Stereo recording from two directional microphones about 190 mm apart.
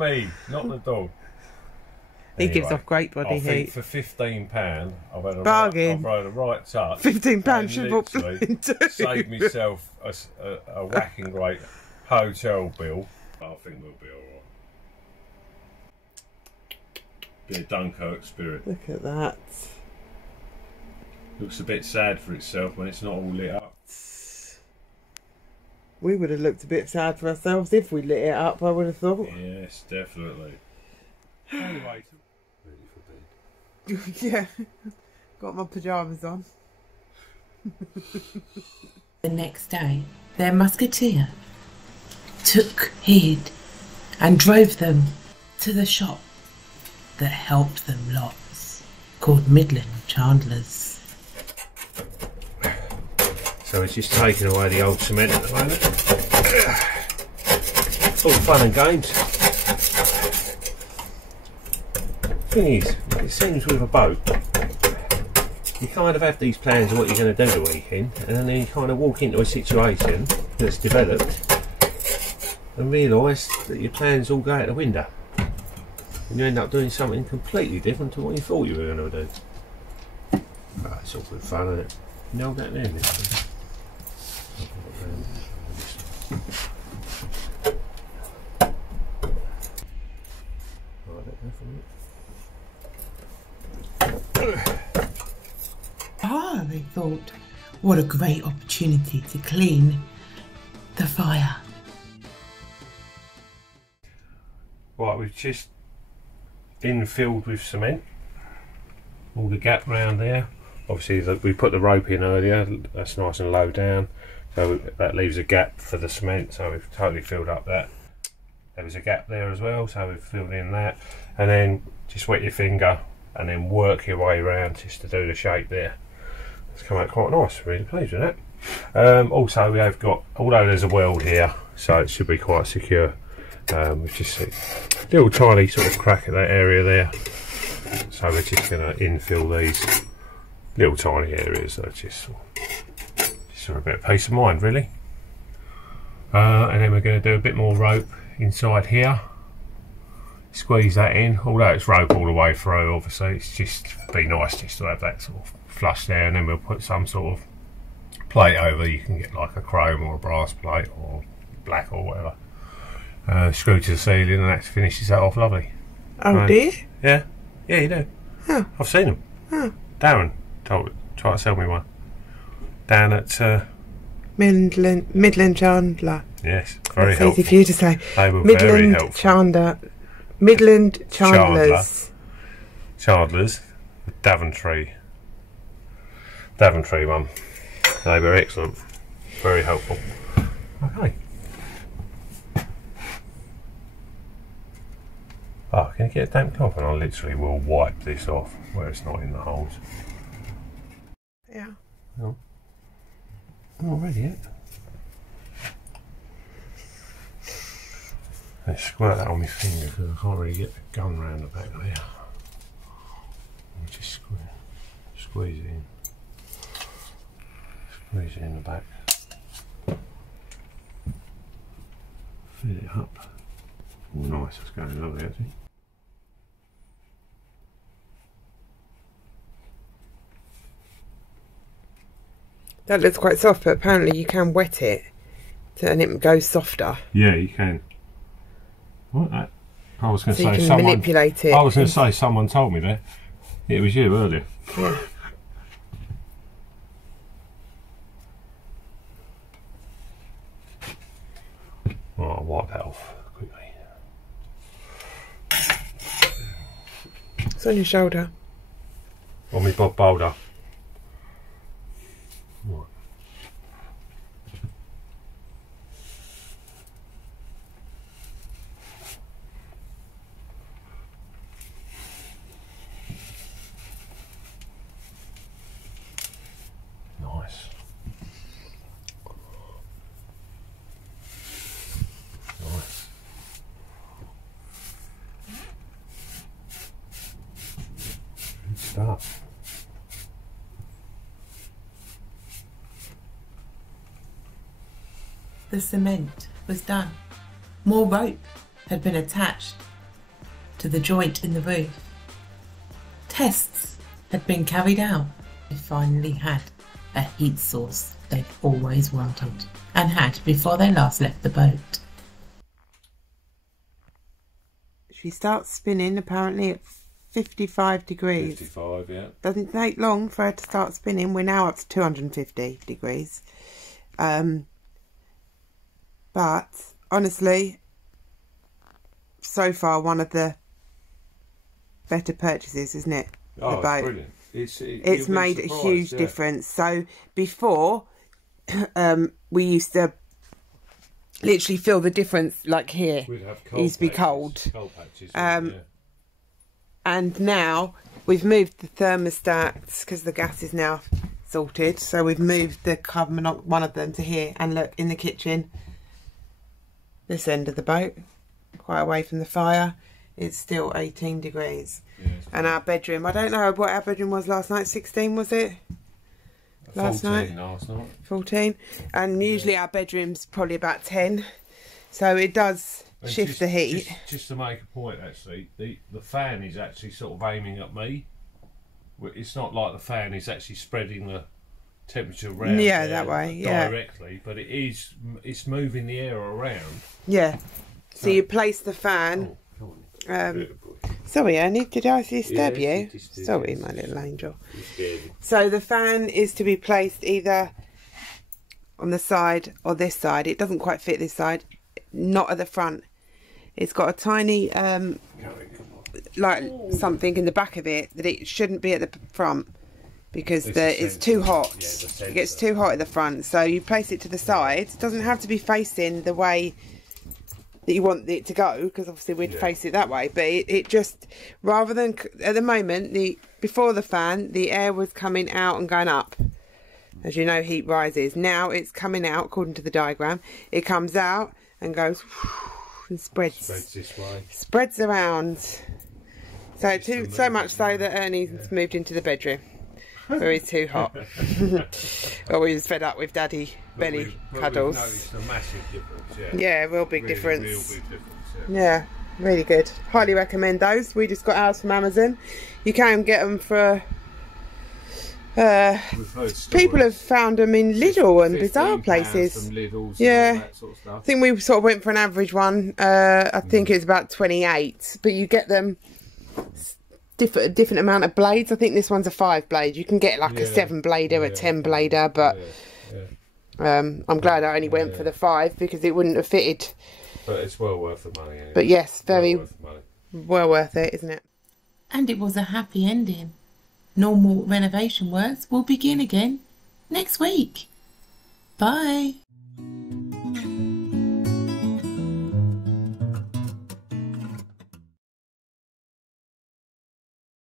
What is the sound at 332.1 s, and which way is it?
Speech, 15° right (ahead or behind).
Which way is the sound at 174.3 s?
Centre (ahead or behind).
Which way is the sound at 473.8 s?
Centre (ahead or behind).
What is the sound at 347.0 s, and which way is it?
Speech, 5° right (ahead or behind).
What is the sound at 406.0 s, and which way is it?
Speech, 10° left (ahead or behind).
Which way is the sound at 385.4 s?
10° left (ahead or behind).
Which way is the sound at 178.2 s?
15° left (ahead or behind).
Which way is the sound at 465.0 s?
20° left (ahead or behind).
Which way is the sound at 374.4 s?
15° left (ahead or behind).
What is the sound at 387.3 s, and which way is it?
Speech, centre (ahead or behind).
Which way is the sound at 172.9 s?
5° left (ahead or behind).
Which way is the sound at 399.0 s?
Centre (ahead or behind).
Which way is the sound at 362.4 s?
Centre (ahead or behind).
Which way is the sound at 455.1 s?
Centre (ahead or behind).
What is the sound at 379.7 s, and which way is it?
Speech, centre (ahead or behind).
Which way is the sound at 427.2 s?
10° left (ahead or behind).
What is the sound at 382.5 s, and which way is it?
Speech, 5° left (ahead or behind).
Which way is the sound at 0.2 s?
Centre (ahead or behind).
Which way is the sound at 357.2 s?
5° left (ahead or behind).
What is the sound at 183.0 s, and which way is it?
Speech, 10° left (ahead or behind).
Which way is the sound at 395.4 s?
10° right (ahead or behind).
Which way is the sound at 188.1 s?
5° right (ahead or behind).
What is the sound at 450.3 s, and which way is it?
Speech, 15° left (ahead or behind).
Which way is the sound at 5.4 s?
Centre (ahead or behind).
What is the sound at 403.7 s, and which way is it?
Speech, 5° right (ahead or behind).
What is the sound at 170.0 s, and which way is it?
Speech, 10° left (ahead or behind).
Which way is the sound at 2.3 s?
Centre (ahead or behind).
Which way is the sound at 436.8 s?
5° left (ahead or behind).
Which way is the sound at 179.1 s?
5° right (ahead or behind).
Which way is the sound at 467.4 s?
20° right (ahead or behind).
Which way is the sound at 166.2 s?
5° left (ahead or behind).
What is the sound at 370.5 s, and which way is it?
Speech, 5° left (ahead or behind).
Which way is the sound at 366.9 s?
5° left (ahead or behind).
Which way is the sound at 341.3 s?
Centre (ahead or behind).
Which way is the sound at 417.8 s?
Centre (ahead or behind).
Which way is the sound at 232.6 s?
10° left (ahead or behind).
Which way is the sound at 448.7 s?
10° left (ahead or behind).